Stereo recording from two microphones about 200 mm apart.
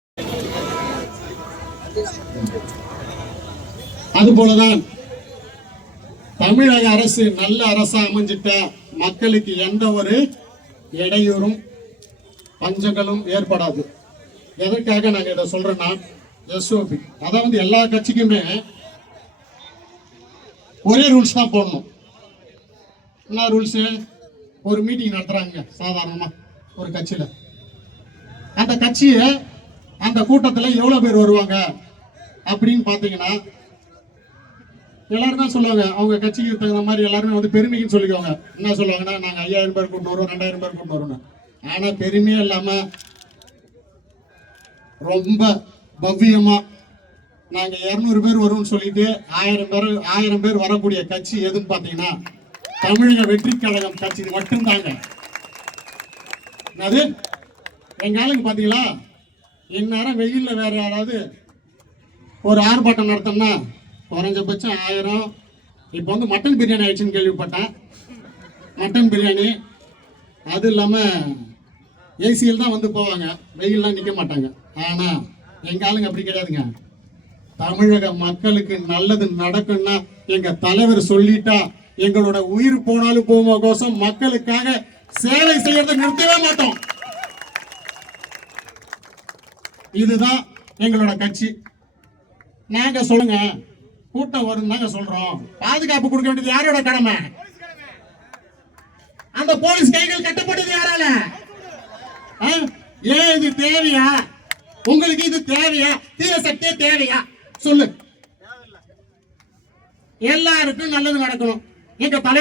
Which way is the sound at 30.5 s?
50° left (ahead or behind).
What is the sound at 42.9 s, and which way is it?
Typing, 35° left (ahead or behind).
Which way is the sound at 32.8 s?
50° left (ahead or behind).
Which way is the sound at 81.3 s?
50° left (ahead or behind).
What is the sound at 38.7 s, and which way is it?
A man's voice, 50° left (ahead or behind).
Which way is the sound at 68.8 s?
50° left (ahead or behind).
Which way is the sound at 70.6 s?
50° left (ahead or behind).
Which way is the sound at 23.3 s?
60° left (ahead or behind).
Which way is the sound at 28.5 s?
50° left (ahead or behind).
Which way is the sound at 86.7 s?
45° right (ahead or behind).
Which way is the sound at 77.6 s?
55° left (ahead or behind).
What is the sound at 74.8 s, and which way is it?
A man's voice, 50° left (ahead or behind).